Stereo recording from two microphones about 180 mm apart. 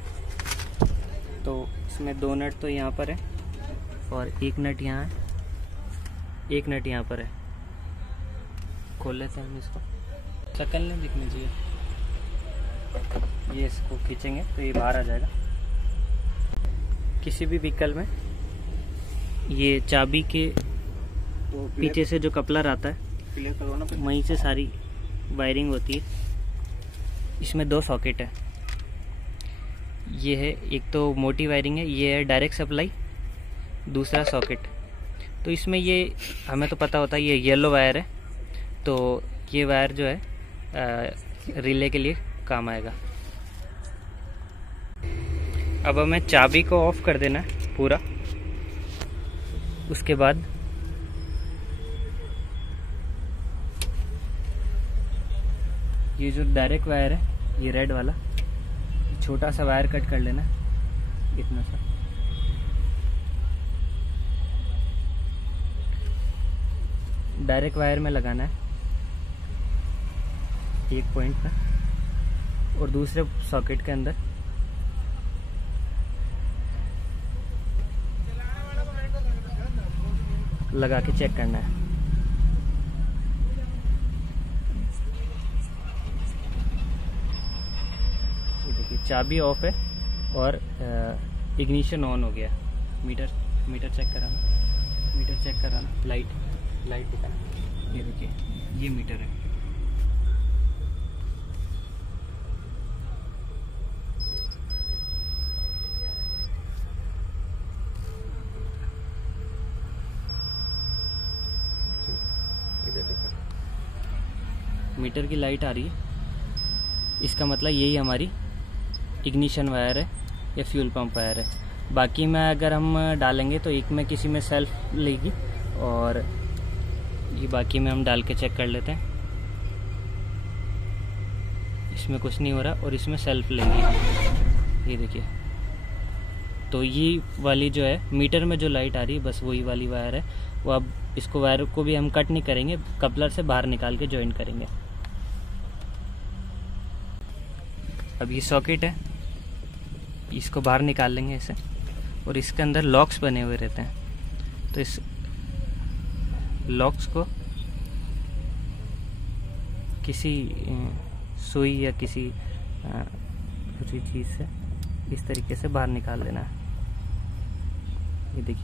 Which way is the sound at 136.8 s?
30° right (ahead or behind).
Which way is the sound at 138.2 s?
30° right (ahead or behind).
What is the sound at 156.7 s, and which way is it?
Speech, 20° left (ahead or behind).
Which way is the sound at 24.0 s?
20° right (ahead or behind).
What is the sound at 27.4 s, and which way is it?
Speech, 20° right (ahead or behind).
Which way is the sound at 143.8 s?
15° left (ahead or behind).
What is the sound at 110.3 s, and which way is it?
Vehicle, 10° left (ahead or behind).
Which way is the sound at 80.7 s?
15° left (ahead or behind).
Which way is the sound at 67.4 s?
15° left (ahead or behind).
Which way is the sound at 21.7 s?
5° right (ahead or behind).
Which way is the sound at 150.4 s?
15° left (ahead or behind).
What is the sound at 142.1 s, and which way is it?
Speech, 25° right (ahead or behind).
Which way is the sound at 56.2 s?
10° left (ahead or behind).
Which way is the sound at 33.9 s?
5° right (ahead or behind).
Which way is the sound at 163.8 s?
10° left (ahead or behind).